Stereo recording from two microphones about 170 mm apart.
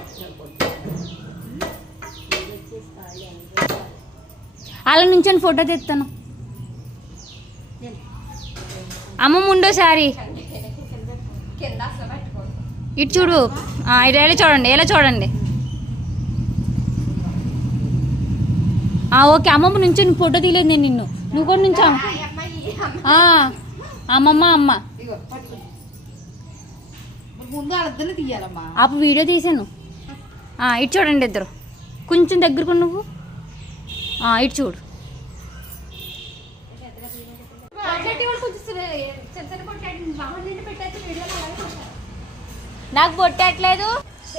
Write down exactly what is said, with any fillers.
అలా నుంచి ఫోటో తెస్తాను. అమ్మ ముండోసారి ఇటు చూడు, ఇటు ఎలా చూడండి, ఎలా చూడండి. ఓకే అమ్మమ్మ నుంచి ఫోటో తీయలేదు నేను నిన్ను, నువ్వు కూడా నుంచా. అమ్మమ్మ అమ్మ అప్పుడు వీడియో తీసాను. ఇటు చూడండి ఇద్దరు, కొంచెం దగ్గరకు నువ్వు ఇటు చూడు. నాకు పొట్టట్లేదు.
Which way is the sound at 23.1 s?
25° left (ahead or behind).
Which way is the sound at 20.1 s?
25° left (ahead or behind).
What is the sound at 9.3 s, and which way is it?
A woman's voice, centre (ahead or behind).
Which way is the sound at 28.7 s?
20° left (ahead or behind).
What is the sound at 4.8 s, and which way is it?
A woman's voice, 5° left (ahead or behind).